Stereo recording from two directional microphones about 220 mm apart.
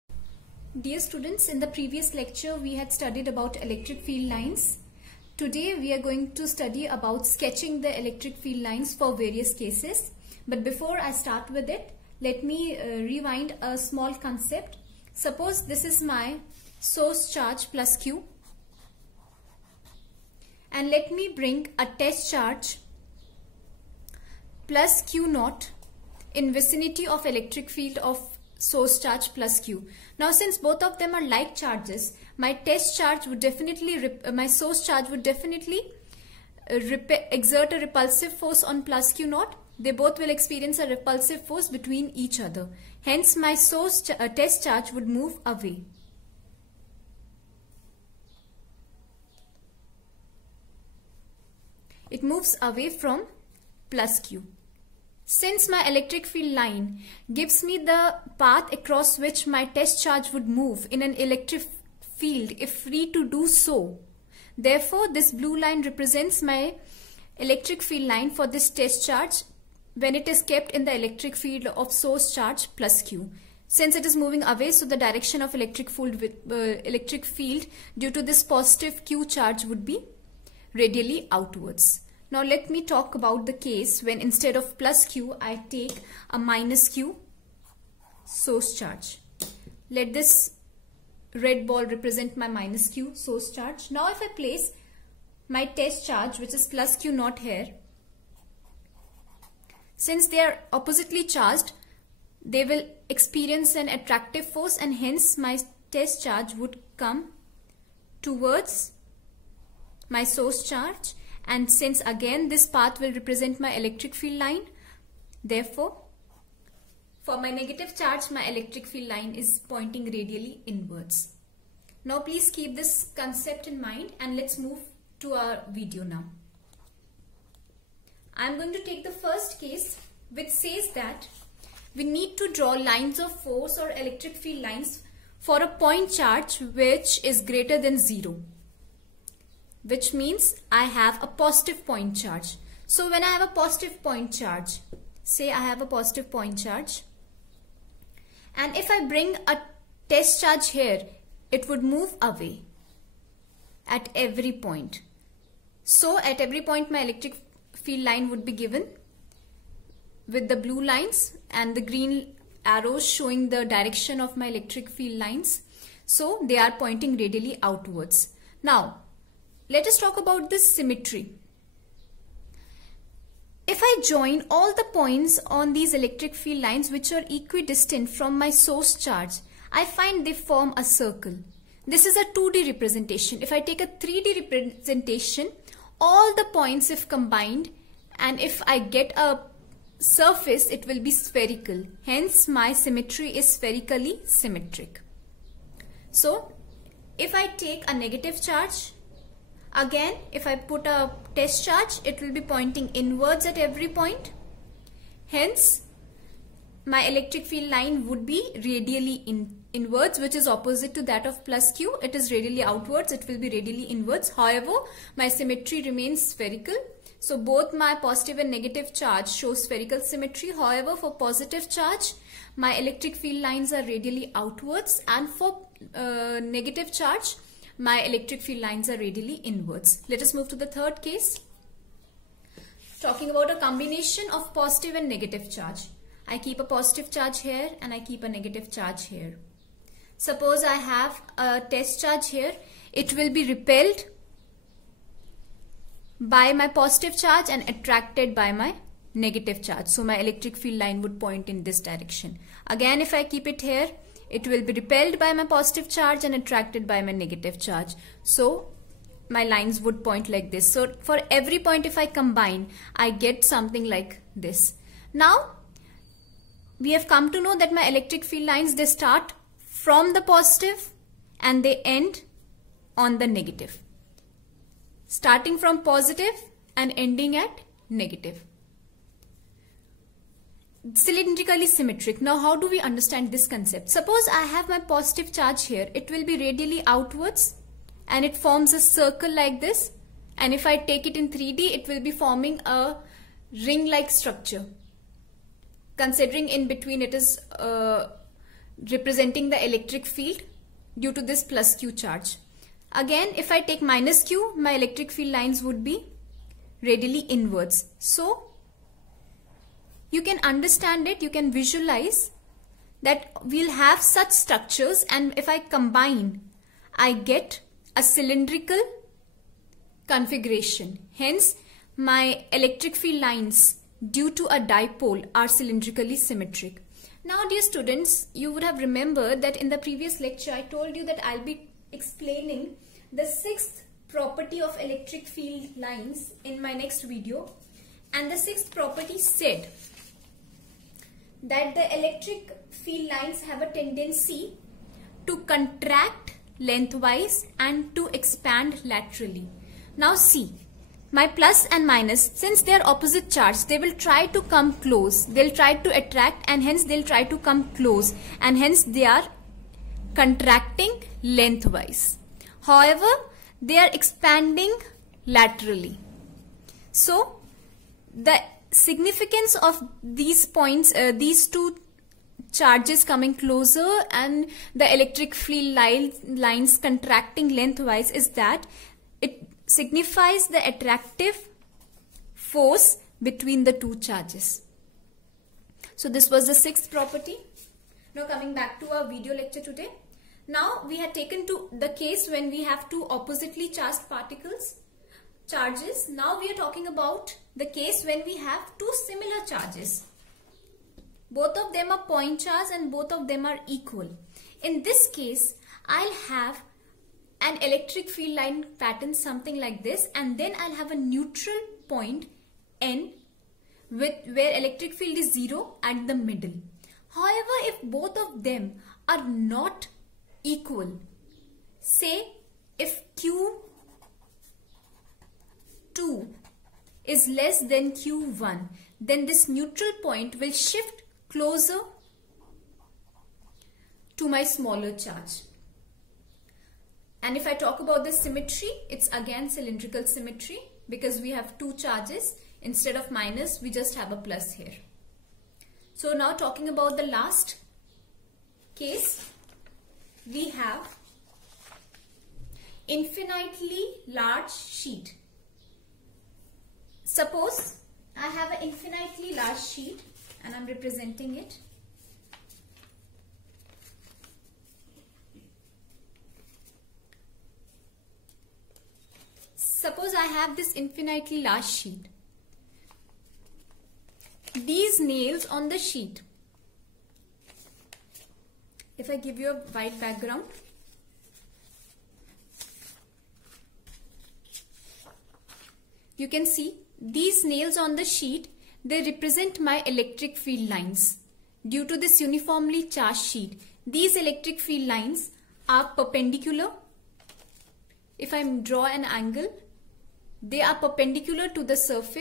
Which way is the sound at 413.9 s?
50° left (ahead or behind).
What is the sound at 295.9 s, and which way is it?
A woman's voice, 45° left (ahead or behind).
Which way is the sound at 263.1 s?
50° left (ahead or behind).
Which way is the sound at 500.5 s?
45° left (ahead or behind).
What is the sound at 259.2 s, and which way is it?
A woman's voice, 50° left (ahead or behind).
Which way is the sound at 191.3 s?
45° left (ahead or behind).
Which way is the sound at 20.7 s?
40° left (ahead or behind).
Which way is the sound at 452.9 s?
45° left (ahead or behind).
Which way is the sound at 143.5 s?
45° left (ahead or behind).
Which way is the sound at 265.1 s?
50° left (ahead or behind).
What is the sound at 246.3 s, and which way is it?
A woman's voice, 50° left (ahead or behind).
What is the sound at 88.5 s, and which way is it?
A woman's voice, 50° left (ahead or behind).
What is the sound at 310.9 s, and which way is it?
A woman's voice, 50° left (ahead or behind).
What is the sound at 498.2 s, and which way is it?
A woman's voice, 50° left (ahead or behind).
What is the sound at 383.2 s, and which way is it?
A woman's voice, 50° left (ahead or behind).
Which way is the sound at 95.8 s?
35° left (ahead or behind).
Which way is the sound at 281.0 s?
50° left (ahead or behind).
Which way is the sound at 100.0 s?
50° left (ahead or behind).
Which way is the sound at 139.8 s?
50° left (ahead or behind).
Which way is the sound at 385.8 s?
45° left (ahead or behind).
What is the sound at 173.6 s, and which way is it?
A woman's voice, 50° left (ahead or behind).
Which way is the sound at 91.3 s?
50° left (ahead or behind).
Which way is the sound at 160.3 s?
50° left (ahead or behind).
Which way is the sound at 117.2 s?
45° left (ahead or behind).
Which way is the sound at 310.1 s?
50° left (ahead or behind).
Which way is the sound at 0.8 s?
45° left (ahead or behind).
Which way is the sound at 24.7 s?
45° left (ahead or behind).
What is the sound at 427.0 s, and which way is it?
A woman's voice, 50° left (ahead or behind).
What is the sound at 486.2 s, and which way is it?
A woman's voice, 45° left (ahead or behind).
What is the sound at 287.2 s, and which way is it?
A woman's voice, 45° left (ahead or behind).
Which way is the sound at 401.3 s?
45° left (ahead or behind).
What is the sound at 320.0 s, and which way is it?
A woman's voice, 45° left (ahead or behind).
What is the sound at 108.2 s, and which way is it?
A woman's voice, 45° left (ahead or behind).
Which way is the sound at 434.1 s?
45° left (ahead or behind).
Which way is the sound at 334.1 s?
50° left (ahead or behind).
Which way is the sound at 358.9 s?
45° left (ahead or behind).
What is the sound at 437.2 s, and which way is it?
A woman's voice, 50° left (ahead or behind).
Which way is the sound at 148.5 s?
45° left (ahead or behind).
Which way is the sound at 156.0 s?
50° left (ahead or behind).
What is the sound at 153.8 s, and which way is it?
A woman's voice, 50° left (ahead or behind).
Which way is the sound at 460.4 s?
45° left (ahead or behind).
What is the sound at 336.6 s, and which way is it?
A woman's voice, 50° left (ahead or behind).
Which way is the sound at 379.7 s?
45° left (ahead or behind).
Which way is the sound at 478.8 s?
50° left (ahead or behind).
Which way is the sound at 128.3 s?
50° left (ahead or behind).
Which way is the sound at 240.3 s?
50° left (ahead or behind).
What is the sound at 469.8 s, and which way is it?
A woman's voice, 45° left (ahead or behind).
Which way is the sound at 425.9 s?
50° left (ahead or behind).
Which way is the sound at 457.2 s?
45° left (ahead or behind).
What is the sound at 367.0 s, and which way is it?
A woman's voice, 45° left (ahead or behind).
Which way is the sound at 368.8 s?
45° left (ahead or behind).